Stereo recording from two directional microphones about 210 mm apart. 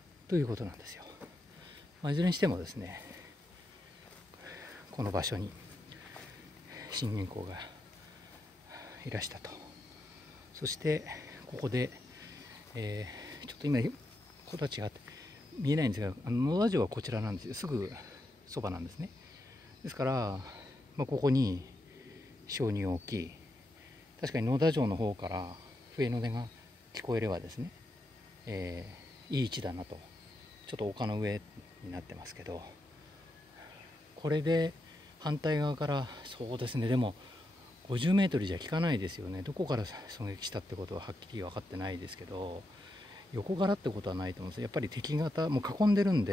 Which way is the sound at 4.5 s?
15° right (ahead or behind).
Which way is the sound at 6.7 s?
20° right (ahead or behind).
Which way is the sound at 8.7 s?
15° right (ahead or behind).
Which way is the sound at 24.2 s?
15° right (ahead or behind).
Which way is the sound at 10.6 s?
15° right (ahead or behind).